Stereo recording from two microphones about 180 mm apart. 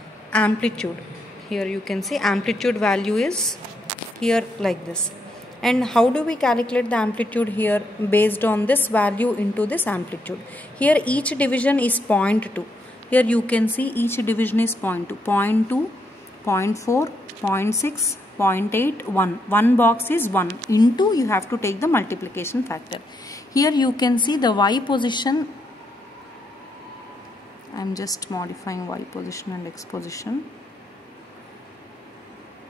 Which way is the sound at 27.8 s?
20° left (ahead or behind).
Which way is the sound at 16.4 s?
15° left (ahead or behind).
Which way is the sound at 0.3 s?
5° left (ahead or behind).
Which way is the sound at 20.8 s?
25° left (ahead or behind).